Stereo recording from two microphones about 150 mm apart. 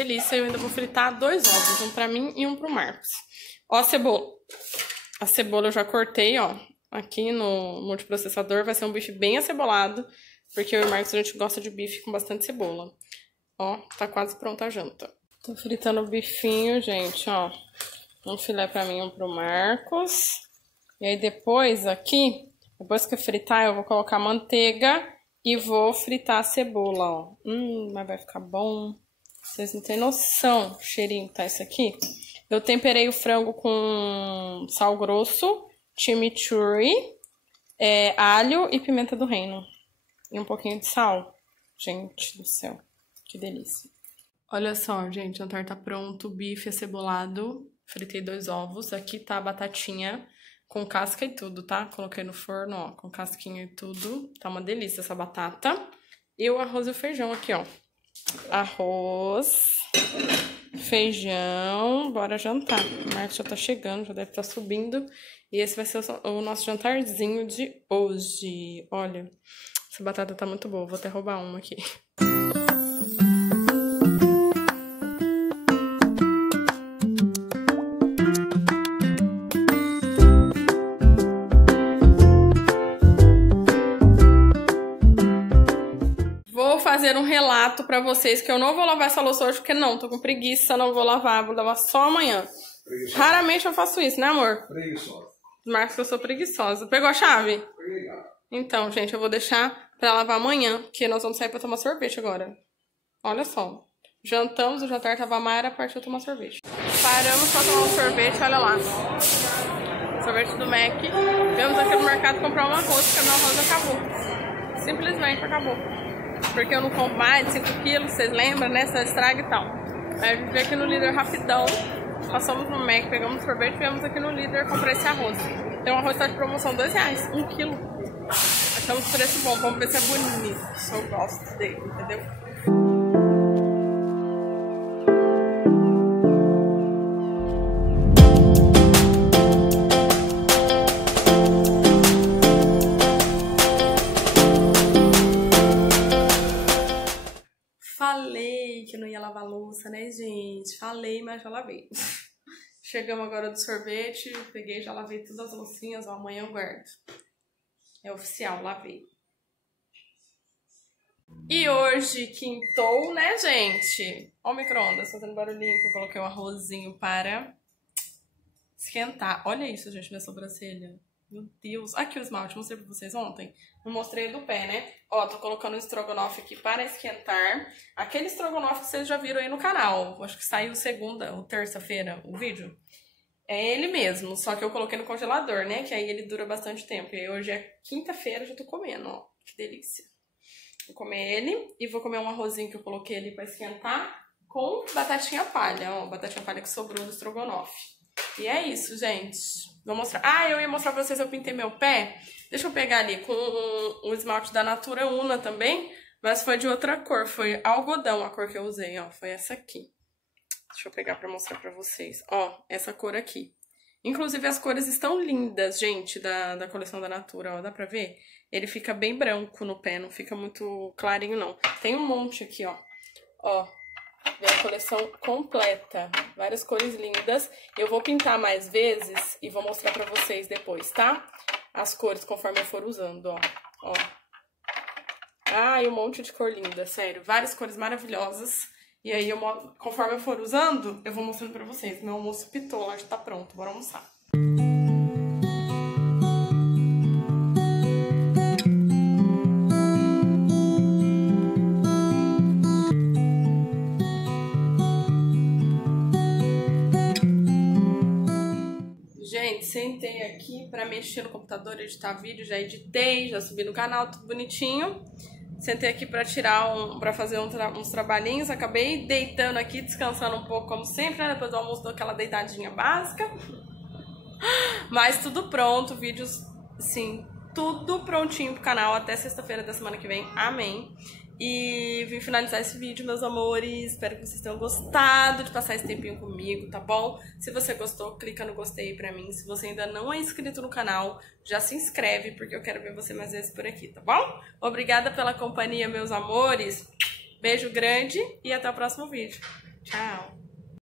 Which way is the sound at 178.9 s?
5° left (ahead or behind).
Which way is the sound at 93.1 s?
5° left (ahead or behind).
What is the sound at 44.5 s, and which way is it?
Speech, centre (ahead or behind).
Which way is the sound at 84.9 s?
Centre (ahead or behind).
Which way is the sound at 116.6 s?
5° right (ahead or behind).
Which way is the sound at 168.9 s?
5° right (ahead or behind).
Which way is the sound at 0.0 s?
5° left (ahead or behind).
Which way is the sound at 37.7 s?
10° left (ahead or behind).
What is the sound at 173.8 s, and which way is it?
Speech, 15° right (ahead or behind).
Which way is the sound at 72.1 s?
Centre (ahead or behind).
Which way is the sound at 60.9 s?
Centre (ahead or behind).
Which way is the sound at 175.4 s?
Centre (ahead or behind).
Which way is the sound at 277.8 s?
5° right (ahead or behind).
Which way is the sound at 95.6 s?
5° right (ahead or behind).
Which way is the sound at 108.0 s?
15° right (ahead or behind).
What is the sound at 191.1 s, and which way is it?
A woman's voice, 5° right (ahead or behind).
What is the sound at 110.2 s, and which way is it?
A woman's voice, 5° right (ahead or behind).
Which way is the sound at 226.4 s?
35° left (ahead or behind).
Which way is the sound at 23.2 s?
5° left (ahead or behind).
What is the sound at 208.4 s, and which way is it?
A woman's voice, centre (ahead or behind).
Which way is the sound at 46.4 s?
Centre (ahead or behind).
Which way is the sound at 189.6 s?
15° left (ahead or behind).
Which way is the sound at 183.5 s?
5° right (ahead or behind).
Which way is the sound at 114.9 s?
5° right (ahead or behind).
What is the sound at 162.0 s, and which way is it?
A woman's voice, 5° right (ahead or behind).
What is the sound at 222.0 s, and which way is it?
Speech, 25° left (ahead or behind).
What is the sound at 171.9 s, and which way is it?
A woman's voice, 5° right (ahead or behind).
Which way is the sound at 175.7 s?
15° left (ahead or behind).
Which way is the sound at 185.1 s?
5° right (ahead or behind).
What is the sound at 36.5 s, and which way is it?
Speech, 20° left (ahead or behind).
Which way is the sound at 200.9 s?
Centre (ahead or behind).